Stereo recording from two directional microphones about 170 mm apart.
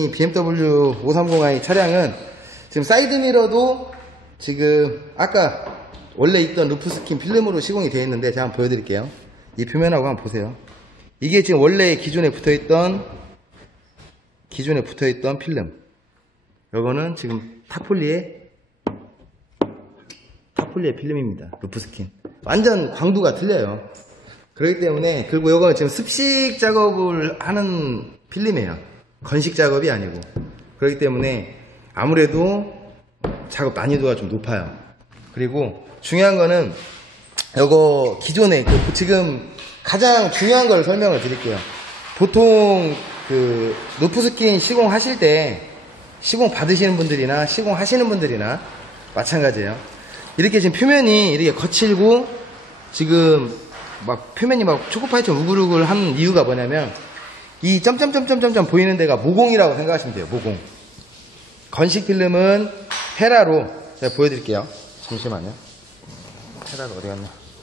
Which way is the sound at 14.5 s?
5° right (ahead or behind).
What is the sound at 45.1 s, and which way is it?
Speech, 15° right (ahead or behind).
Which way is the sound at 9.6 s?
15° right (ahead or behind).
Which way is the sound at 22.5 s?
15° right (ahead or behind).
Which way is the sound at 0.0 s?
20° right (ahead or behind).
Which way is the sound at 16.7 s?
10° right (ahead or behind).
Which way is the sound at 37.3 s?
15° right (ahead or behind).